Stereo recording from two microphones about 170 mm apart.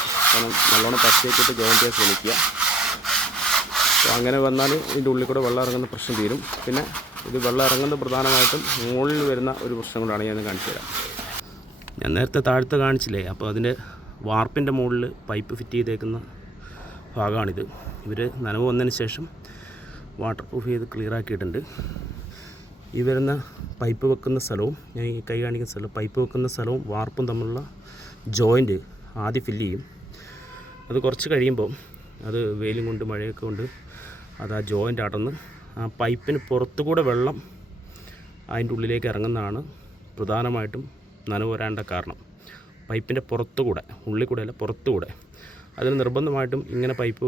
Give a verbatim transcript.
കാരണം നല്ലോണം പച്ചയാക്കിയിട്ട് ജോയിൻ ചെയ്യാൻ ശ്രമിക്കുക. അപ്പോൾ അങ്ങനെ വന്നാൽ ഇതിൻ്റെ ഉള്ളിൽ കൂടെ വെള്ളം ഇറങ്ങുന്ന പ്രശ്നം തീരും. പിന്നെ ഇത് വെള്ളം ഇറങ്ങുന്നത് പ്രധാനമായിട്ടും മുകളിൽ വരുന്ന ഒരു പ്രശ്നം കൊണ്ടാണ് ഞാൻ കാണിച്ചു തരാം. ഞാൻ നേരത്തെ താഴത്ത് കാണിച്ചില്ലേ, അപ്പോൾ അതിൻ്റെ വാർപ്പിൻ്റെ മുകളിൽ പൈപ്പ് ഫിറ്റ് ചെയ്തേക്കുന്ന ഭാഗമാണിത്. ഇവർ നനവ് വന്നതിന് ശേഷം വാട്ടർ പ്രൂഫ് ചെയ്ത് ക്ലിയർ ആക്കിയിട്ടുണ്ട്. ഈ വരുന്ന പൈപ്പ് വെക്കുന്ന സ്ഥലവും ഞാൻ ഈ കൈ കാണിക്കുന്ന സ്ഥലം പൈപ്പ് വെക്കുന്ന സ്ഥലവും വാർപ്പും തമ്മിലുള്ള ജോയിൻറ്റ് ആദ്യം ഫില്ല് ചെയ്യും. അത് കുറച്ച് കഴിയുമ്പോൾ അത് വെയിലും കൊണ്ട് മഴയൊക്കെ കൊണ്ട് അത് ആ ജോയിൻ്റ് അടന്ന് ആ പൈപ്പിന് പുറത്തുകൂടെ വെള്ളം അതിൻ്റെ ഉള്ളിലേക്ക് ഇറങ്ങുന്നതാണ് പ്രധാനമായിട്ടും നനവ് വരാനുള്ള കാരണം. പൈപ്പിൻ്റെ പുറത്തുകൂടെ, ഉള്ളിൽ കൂടെ അല്ല പുറത്തുകൂടെ. അതിന് നിർബന്ധമായിട്ടും ഇങ്ങനെ പൈപ്പ്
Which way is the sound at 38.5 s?
10° left (ahead or behind).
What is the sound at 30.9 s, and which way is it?
Speech, 10° left (ahead or behind).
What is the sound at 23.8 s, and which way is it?
Speech, 20° left (ahead or behind).